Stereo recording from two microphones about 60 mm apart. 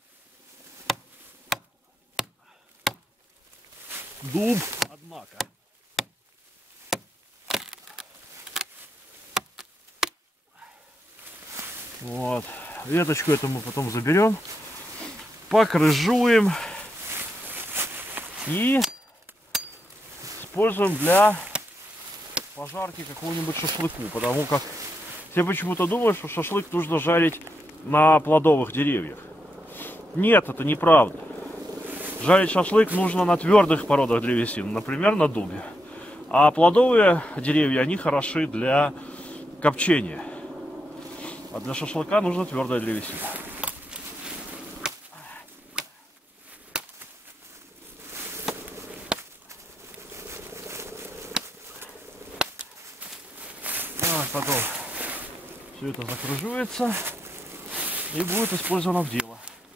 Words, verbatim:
Дуб, однако. Вот. Веточку эту мы потом заберем, покрыжуем и используем для пожарки какого-нибудь шашлыку, потому как все почему-то думают, что шашлык нужно жарить на плодовых деревьях. Нет, это неправда. Жарить шашлык нужно на твердых породах древесин, например, на дубе. А плодовые деревья, они хороши для копчения. А для шашлыка нужна твердая древесина. Потом все это закруживается и будет использовано в дело.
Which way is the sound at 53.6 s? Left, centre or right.
Right.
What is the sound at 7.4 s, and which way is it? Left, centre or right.
Wood, centre.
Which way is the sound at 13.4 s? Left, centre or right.
Left.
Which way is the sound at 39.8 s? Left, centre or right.
Left.